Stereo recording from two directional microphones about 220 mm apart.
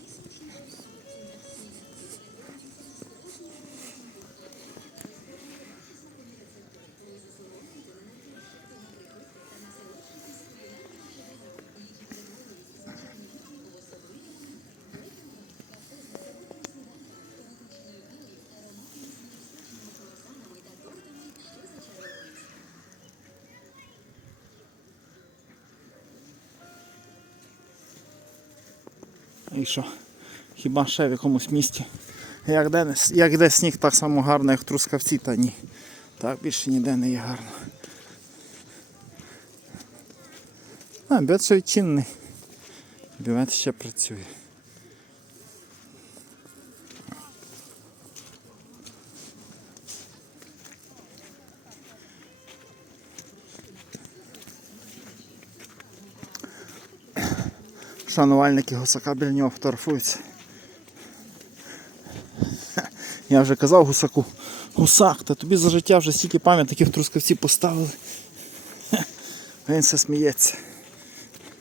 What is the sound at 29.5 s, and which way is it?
Speech, 30° right (ahead or behind).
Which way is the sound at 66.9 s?
40° right (ahead or behind).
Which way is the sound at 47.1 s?
15° right (ahead or behind).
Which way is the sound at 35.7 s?
Centre (ahead or behind).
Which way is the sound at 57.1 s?
15° right (ahead or behind).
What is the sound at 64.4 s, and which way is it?
Speech, 30° right (ahead or behind).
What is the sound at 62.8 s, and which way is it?
Speech, 15° right (ahead or behind).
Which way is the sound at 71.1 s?
10° right (ahead or behind).